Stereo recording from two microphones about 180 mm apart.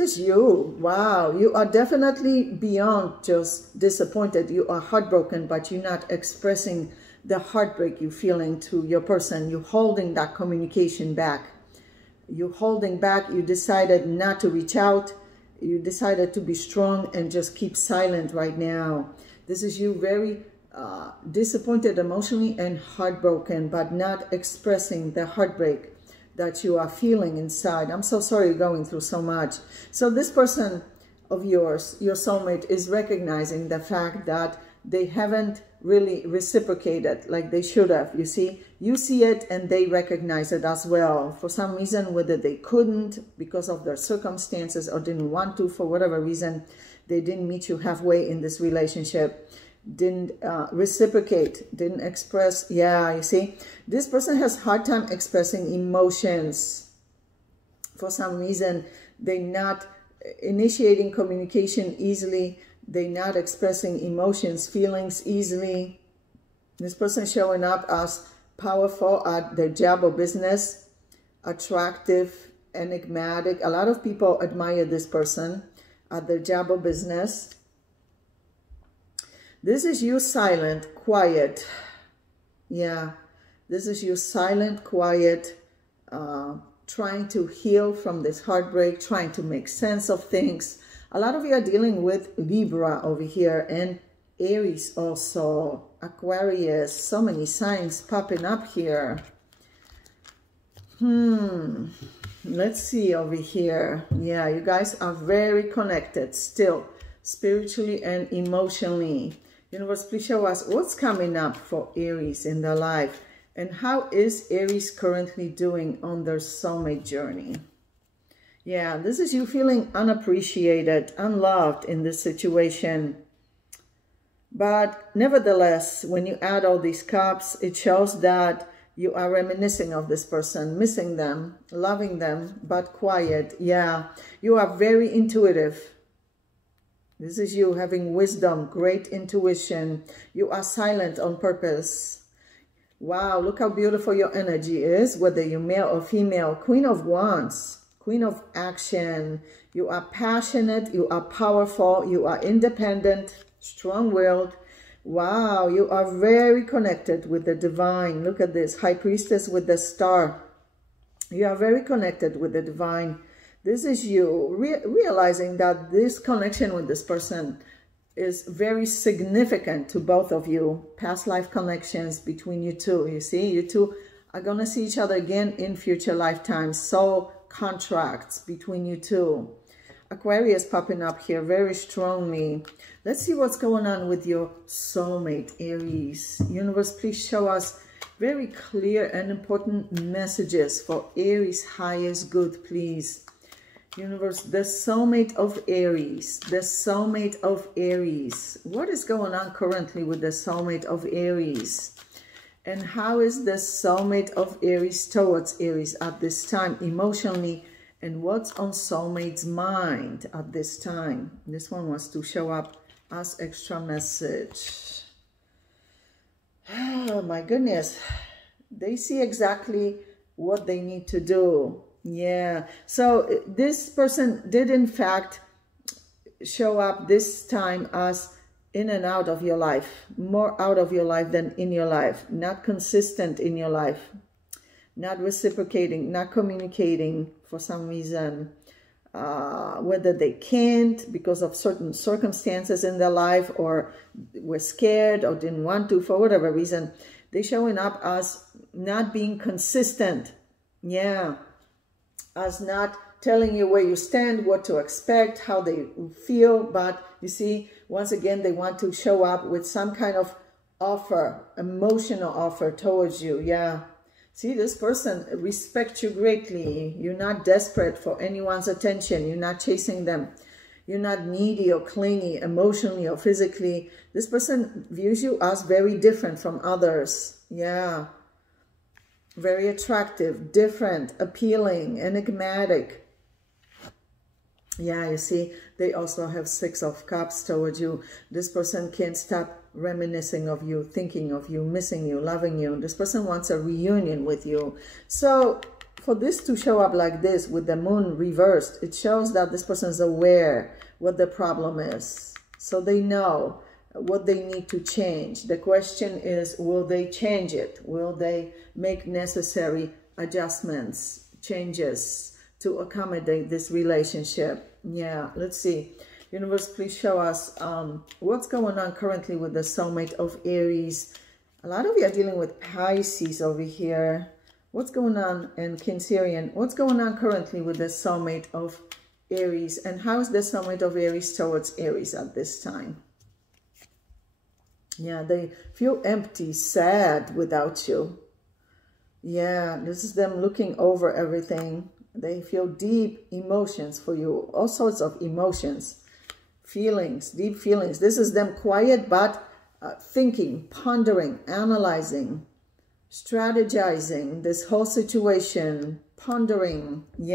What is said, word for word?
This is you. Wow. You are definitely beyond just disappointed. You are heartbroken, but you're not expressing the heartbreak you're feeling to your person. You're holding that communication back. You're holding back. You decided not to reach out. You decided to be strong and just keep silent right now. This is you very uh, disappointed emotionally and heartbroken, but not expressing the heartbreak that you are feeling inside. I'm so sorry you're going through so much. So this person of yours, your soulmate, is recognizing the fact that they haven't really reciprocated like they should have. You see, you see it and they recognize it as well. For some reason, whether they couldn't because of their circumstances or didn't want to, for whatever reason, they didn't meet you halfway in this relationship, didn't uh, reciprocate, didn't express. Yeah, you see, this person has a hard time expressing emotions. For some reason, they're not initiating communication easily. They're not expressing emotions, feelings easily. This person showing up as powerful at their job or business, attractive, enigmatic. A lot of people admire this person at their job or business. This is you silent, quiet. Yeah, this is you silent, quiet, uh, trying to heal from this heartbreak, trying to make sense of things. A lot of you are dealing with Libra over here and Aries also, Aquarius. So many signs popping up here. Hmm. Let's see over here. Yeah, you guys are very connected still, spiritually and emotionally. Universe, please show us what's coming up for Aries in their life. And how is Aries currently doing on their soulmate journey? Yeah, this is you feeling unappreciated, unloved in this situation. But nevertheless, when you add all these cups, it shows that you are reminiscing of this person, missing them, loving them, but quiet. Yeah, you are very intuitive. This is you having wisdom, great intuition. You are silent on purpose. Wow, look how beautiful your energy is, whether you're male or female. Queen of Wands. Queen of action. You are passionate, you are powerful, you are independent, strong-willed. Wow, you are very connected with the divine. Look at this, High Priestess with the star. You are very connected with the divine. This is you re realizing that this connection with this person is very significant to both of you. Past life connections between you two. You see, you two are going to see each other again in future lifetimes. So contracts between you two. Aquarius popping up here very strongly. Let's see what's going on with your soulmate, Aries. Universe, please show us very clear and important messages for Aries' highest good, please. Universe, the soulmate of Aries, the soulmate of Aries. What is going on currently with the soulmate of Aries? And how is the soulmate of Aries towards Aries at this time, emotionally? And what's on soulmate's mind at this time? This one wants to show up as extra message. Oh my goodness. They see exactly what they need to do. Yeah. So this person did in fact show up this time as in and out of your life. More out of your life than in your life. Not consistent in your life. Not reciprocating, not communicating for some reason. Uh, whether they can't because of certain circumstances in their life, or were scared or didn't want to for whatever reason. They're showing up as not being consistent. Yeah. As not telling you where you stand, what to expect, how they feel. But you see, once again, they want to show up with some kind of offer, emotional offer towards you. Yeah. See, this person respects you greatly. You're not desperate for anyone's attention. You're not chasing them. You're not needy or clingy emotionally or physically. This person views you as very different from others. Yeah. Very attractive, different, appealing, enigmatic. Yeah, you see, they also have Six of Cups towards you. This person can't stop reminiscing of you, thinking of you, missing you, loving you. This person wants a reunion with you. So for this to show up like this with the moon reversed, it shows that this person is aware what the problem is. So they know what they need to change. The question is, will they change it? Will they make necessary adjustments, changes to accommodate this relationship? Yeah, let's see. Universe, please show us um, what's going on currently with the soulmate of Aries. A lot of you are dealing with Pisces over here. What's going on? And Cancerian. What's going on currently with the soulmate of Aries? And how is the soulmate of Aries towards Aries at this time? Yeah, they feel empty, sad without you. Yeah, this is them looking over everything. They feel deep emotions for you. All sorts of emotions. Feelings, deep feelings. This is them quiet but uh, thinking, pondering, analyzing, strategizing this whole situation, pondering. Yeah.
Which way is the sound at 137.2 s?
15° left (ahead or behind).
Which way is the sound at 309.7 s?
10° left (ahead or behind).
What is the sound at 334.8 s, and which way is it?
Speech, 15° left (ahead or behind).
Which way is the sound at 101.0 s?
10° left (ahead or behind).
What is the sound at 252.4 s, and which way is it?
Speech, 15° left (ahead or behind).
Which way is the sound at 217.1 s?
15° left (ahead or behind).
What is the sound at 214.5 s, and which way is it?
Speech, 15° left (ahead or behind).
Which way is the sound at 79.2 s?
15° left (ahead or behind).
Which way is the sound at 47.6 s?
15° left (ahead or behind).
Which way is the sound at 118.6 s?
15° left (ahead or behind).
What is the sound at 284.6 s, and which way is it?
Speech, 15° left (ahead or behind).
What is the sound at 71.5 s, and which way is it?
Speech, 15° left (ahead or behind).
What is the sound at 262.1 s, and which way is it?
A woman's voice, 15° left (ahead or behind).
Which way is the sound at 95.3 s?
15° left (ahead or behind).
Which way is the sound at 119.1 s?
15° left (ahead or behind).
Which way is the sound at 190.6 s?
15° left (ahead or behind).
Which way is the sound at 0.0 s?
15° left (ahead or behind).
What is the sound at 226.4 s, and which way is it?
Speech, 5° left (ahead or behind).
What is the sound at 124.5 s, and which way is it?
Speech, 10° left (ahead or behind).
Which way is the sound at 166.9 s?
10° left (ahead or behind).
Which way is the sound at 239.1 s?
10° left (ahead or behind).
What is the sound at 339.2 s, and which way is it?
Speech, 20° left (ahead or behind).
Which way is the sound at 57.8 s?
20° left (ahead or behind).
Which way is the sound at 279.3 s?
15° left (ahead or behind).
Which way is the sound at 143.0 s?
15° left (ahead or behind).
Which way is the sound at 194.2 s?
10° left (ahead or behind).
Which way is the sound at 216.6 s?
10° left (ahead or behind).